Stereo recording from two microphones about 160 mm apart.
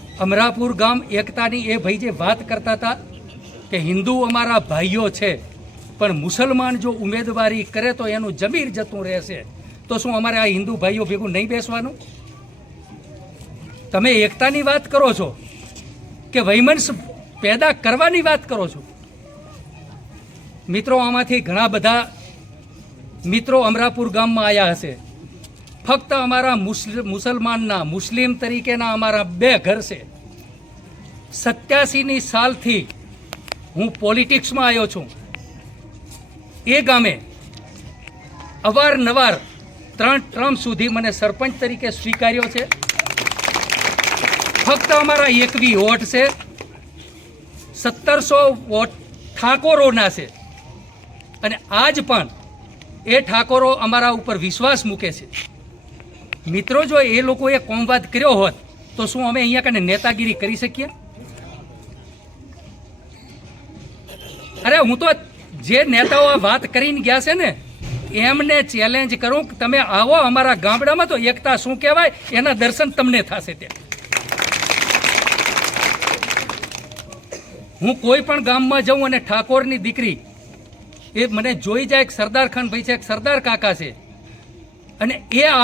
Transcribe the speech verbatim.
અમરાપુર ગામ એકતાની એ ભાઈ જે વાત કરતા હતા કે હિન્દુ અમારા ભાઈઓ છે પણ મુસલમાન જો ઉમેદવારી કરે તો એનું જમીર જતું રહેશે, તો શું અમારે આ હિન્દુ ભાઈઓ ભેગું નહીં બેસવાનું? તમે એકતાની વાત કરો છો કે વૈમનસ્ય પેદા કરવાની વાત કરો છો? મિત્રો, આમાંથી ઘણા બધા મિત્રો અમરાપુર ગામમાં આવ્યા હશે. ફક્ત અમારા મુસલમાનના મુસ્લિમ તરીકેના અમારા બે ઘર છે. સત્યાસીની સાલથી હું પોલિટિક્સમાં આવ્યો છું. એ ગામે અવારનવાર ત્રણ ટર્મ સુધી મને સરપંચ તરીકે સ્વીકાર્યો છે. ફક્ત અમારા એકવી વોટ છે, સત્તરસો વોટ ઠાકોરોના છે, અને આજ પણ એ ઠાકોરો અમારા ઉપર વિશ્વાસ મૂકે છે. મિત્રો, જો એ લોકોએ કોમવાદ કર્યો હોત તો શું અમે અહીંયા કને નેતાગીરી કરી શકીએ? અરે હું તો જે નેતાઓ વાત કરીને ગયા છે ને એમને ચેલેન્જ કરું કે તમે આવો અમારા ગામડામાં તો એકતા શું કહેવાય એના દર્શન તમને થશે. ત્યાં હું કોઈ પણ ગામમાં જાઉં અને ઠાકોરની દીકરી એ મને જોઈ જાય કે સરદાર ખાન ભાઈ છે, એક સરદાર કાકા છે, અને એ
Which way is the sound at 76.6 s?
60° right (ahead or behind).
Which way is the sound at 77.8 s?
5° left (ahead or behind).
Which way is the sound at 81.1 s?
5° left (ahead or behind).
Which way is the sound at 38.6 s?
5° left (ahead or behind).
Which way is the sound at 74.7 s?
60° right (ahead or behind).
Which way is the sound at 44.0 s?
90° right.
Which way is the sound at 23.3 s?
5° left (ahead or behind).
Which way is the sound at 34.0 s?
10° left (ahead or behind).